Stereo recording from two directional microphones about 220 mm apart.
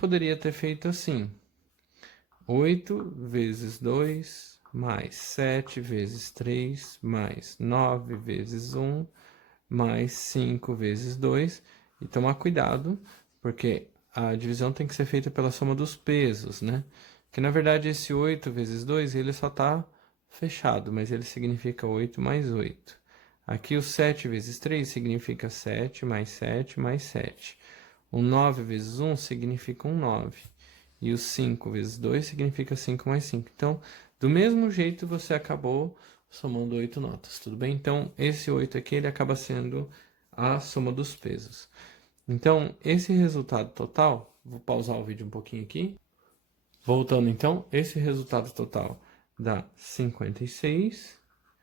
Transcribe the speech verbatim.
poderia ter feito assim. oito vezes dois, mais sete vezes três, mais nove vezes um, mais cinco vezes dois. E tomar cuidado, porque a divisão tem que ser feita pela soma dos pesos, né? Que, na verdade, esse oito vezes dois, ele só está fechado, mas ele significa oito mais oito. Aqui, o sete vezes três significa sete mais sete mais sete. O nove vezes um significa um nove. E o cinco vezes dois significa cinco mais cinco. Então, do mesmo jeito, você acabou somando oito notas, tudo bem? Então, esse oito aqui, ele acaba sendo a soma dos pesos. Então, esse resultado total, vou pausar o vídeo um pouquinho aqui. Voltando, então, esse resultado total dá cinquenta e seis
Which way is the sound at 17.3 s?
50° right (ahead or behind).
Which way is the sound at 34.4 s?
50° right (ahead or behind).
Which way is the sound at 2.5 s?
50° right (ahead or behind).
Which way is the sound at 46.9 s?
40° right (ahead or behind).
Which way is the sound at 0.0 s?
45° right (ahead or behind).